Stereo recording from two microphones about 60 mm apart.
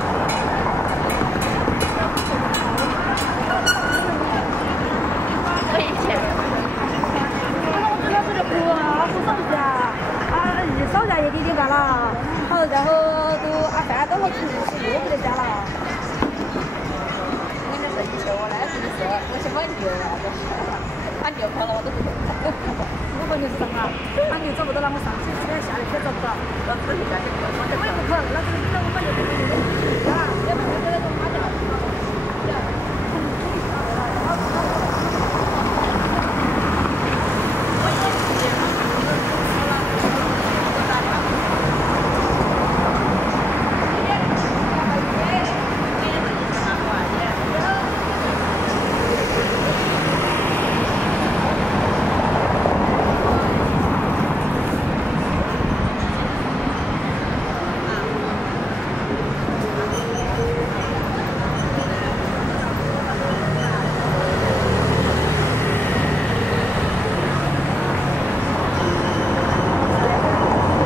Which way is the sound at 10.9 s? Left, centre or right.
Left.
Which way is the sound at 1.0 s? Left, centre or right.
Right.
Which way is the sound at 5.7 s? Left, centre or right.
Right.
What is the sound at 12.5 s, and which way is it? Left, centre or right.
Music, left.